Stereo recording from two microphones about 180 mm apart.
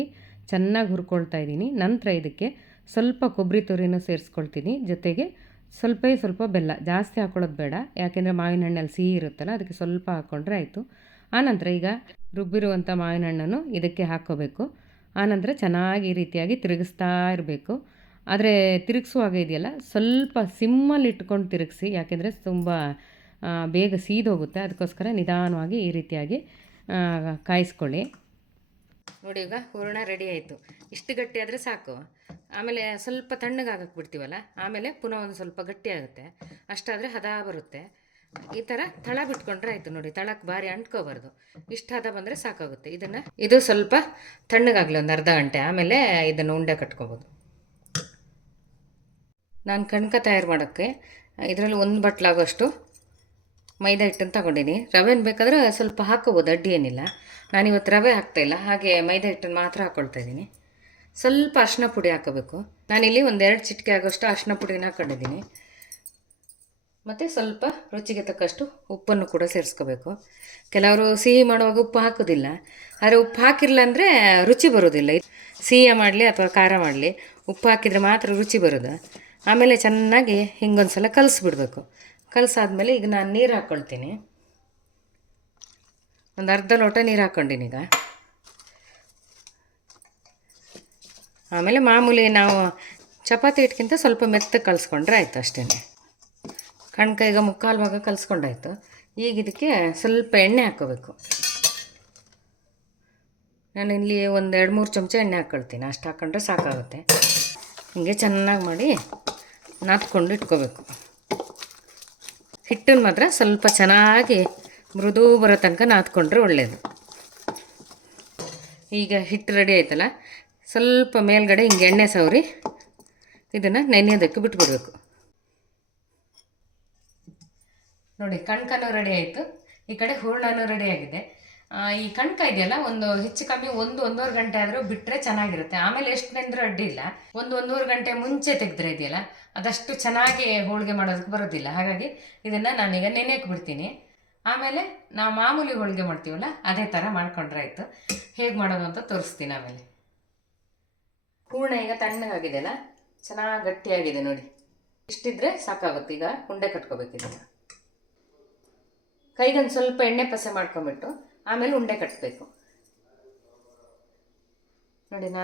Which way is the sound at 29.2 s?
50° right (ahead or behind).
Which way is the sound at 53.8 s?
50° right (ahead or behind).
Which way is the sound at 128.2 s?
25° left (ahead or behind).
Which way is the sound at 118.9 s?
45° right (ahead or behind).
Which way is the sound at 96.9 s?
50° right (ahead or behind).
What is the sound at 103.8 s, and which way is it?
A woman's voice, 60° right (ahead or behind).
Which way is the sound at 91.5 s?
45° right (ahead or behind).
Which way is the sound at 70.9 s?
50° right (ahead or behind).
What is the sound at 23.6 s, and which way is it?
Speech, 10° right (ahead or behind).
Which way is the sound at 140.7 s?
25° left (ahead or behind).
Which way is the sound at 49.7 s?
55° right (ahead or behind).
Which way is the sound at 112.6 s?
50° right (ahead or behind).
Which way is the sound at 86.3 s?
55° right (ahead or behind).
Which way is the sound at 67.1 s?
45° right (ahead or behind).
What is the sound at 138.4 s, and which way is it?
A woman's voice, 25° left (ahead or behind).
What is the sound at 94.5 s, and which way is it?
A woman's voice, 50° right (ahead or behind).